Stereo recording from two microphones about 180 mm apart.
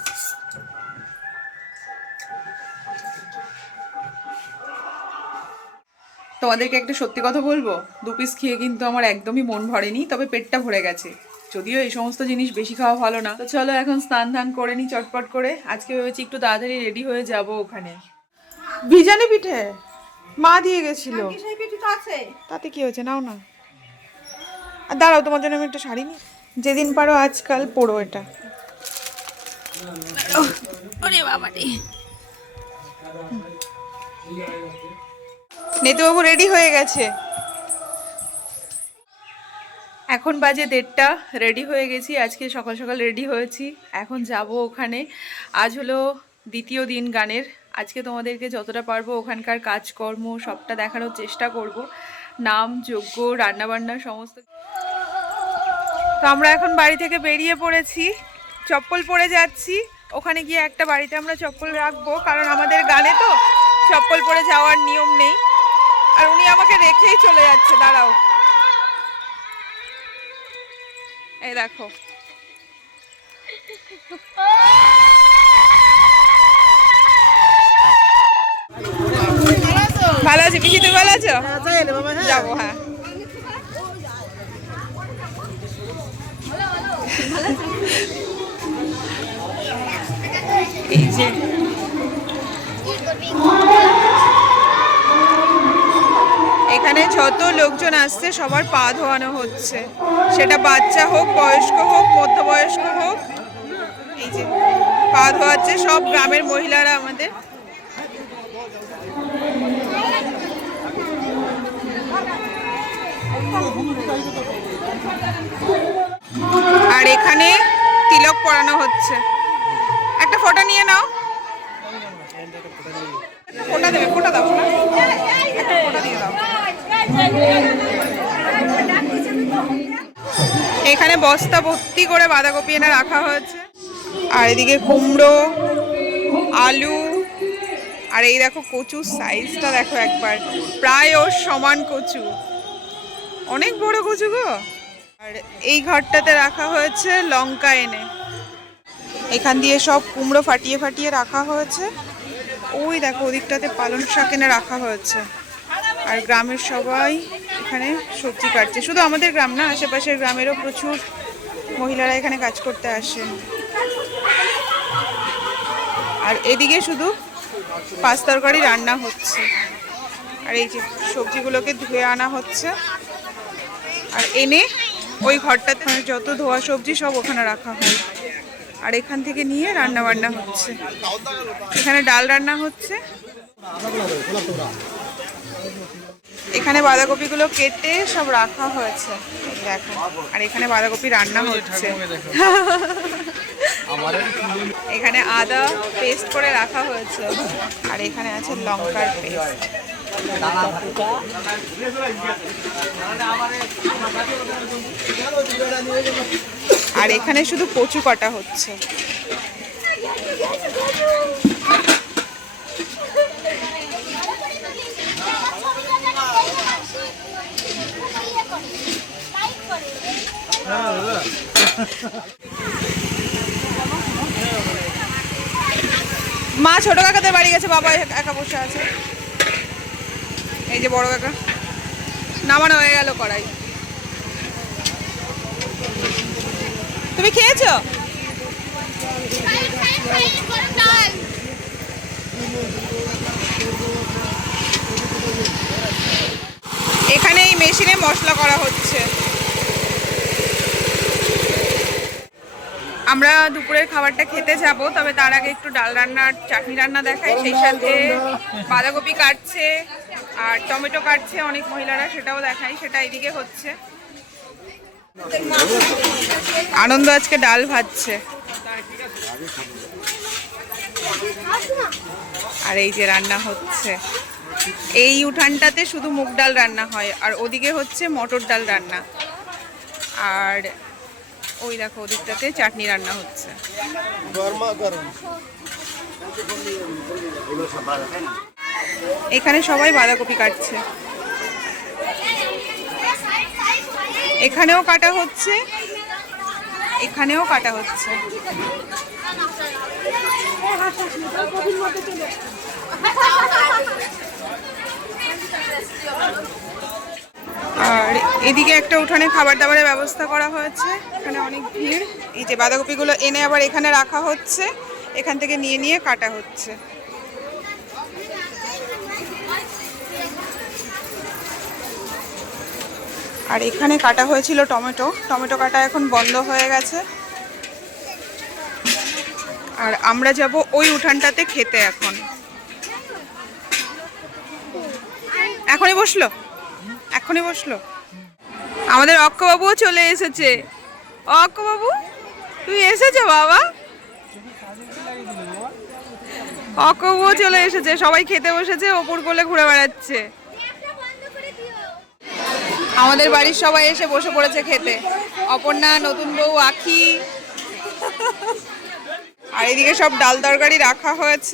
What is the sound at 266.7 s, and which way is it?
A man's voice, centre (ahead or behind).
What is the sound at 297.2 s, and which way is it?
Speech, 5° left (ahead or behind).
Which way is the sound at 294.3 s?
10° left (ahead or behind).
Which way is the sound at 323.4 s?
5° right (ahead or behind).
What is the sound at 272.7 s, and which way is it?
Speech, 10° left (ahead or behind).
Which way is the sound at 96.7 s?
5° left (ahead or behind).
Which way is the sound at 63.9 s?
5° right (ahead or behind).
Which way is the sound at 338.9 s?
Centre (ahead or behind).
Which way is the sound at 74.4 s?
65° right (ahead or behind).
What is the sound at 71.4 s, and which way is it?
Speech, 5° left (ahead or behind).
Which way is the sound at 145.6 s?
5° right (ahead or behind).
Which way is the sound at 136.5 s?
5° right (ahead or behind).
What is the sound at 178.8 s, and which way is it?
Speech, 10° right (ahead or behind).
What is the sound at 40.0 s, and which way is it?
A woman's voice, centre (ahead or behind).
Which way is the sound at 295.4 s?
20° left (ahead or behind).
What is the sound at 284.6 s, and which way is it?
Speech, 50° right (ahead or behind).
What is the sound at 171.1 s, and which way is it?
Speech, centre (ahead or behind).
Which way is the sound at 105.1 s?
Centre (ahead or behind).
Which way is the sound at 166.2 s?
10° left (ahead or behind).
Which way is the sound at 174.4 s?
Centre (ahead or behind).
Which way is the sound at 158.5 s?
5° left (ahead or behind).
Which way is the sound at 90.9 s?
5° left (ahead or behind).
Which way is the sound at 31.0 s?
20° left (ahead or behind).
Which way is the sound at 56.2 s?
5° right (ahead or behind).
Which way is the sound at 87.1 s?
5° left (ahead or behind).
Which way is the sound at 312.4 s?
5° right (ahead or behind).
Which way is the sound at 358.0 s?
10° left (ahead or behind).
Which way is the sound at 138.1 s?
Centre (ahead or behind).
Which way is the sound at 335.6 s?
5° right (ahead or behind).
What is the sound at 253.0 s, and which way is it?
A man's voice, 5° right (ahead or behind).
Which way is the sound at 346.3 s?
5° left (ahead or behind).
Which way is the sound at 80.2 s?
10° right (ahead or behind).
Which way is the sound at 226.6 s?
5° left (ahead or behind).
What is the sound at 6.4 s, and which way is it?
Speech, 10° right (ahead or behind).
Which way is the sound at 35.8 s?
Centre (ahead or behind).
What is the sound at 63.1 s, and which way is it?
Speech, 60° right (ahead or behind).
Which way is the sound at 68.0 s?
75° right (ahead or behind).